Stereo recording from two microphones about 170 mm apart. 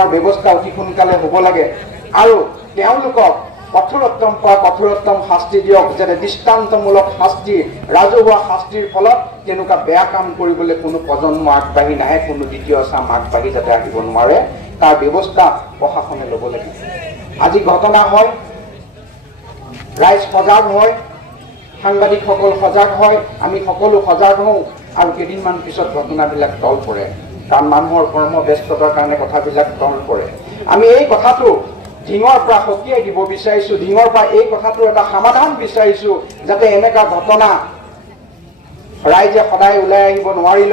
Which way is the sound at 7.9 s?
40° left (ahead or behind).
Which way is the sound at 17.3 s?
45° left (ahead or behind).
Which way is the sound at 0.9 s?
45° left (ahead or behind).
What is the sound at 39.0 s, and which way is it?
A man's voice, 40° left (ahead or behind).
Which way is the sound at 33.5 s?
45° left (ahead or behind).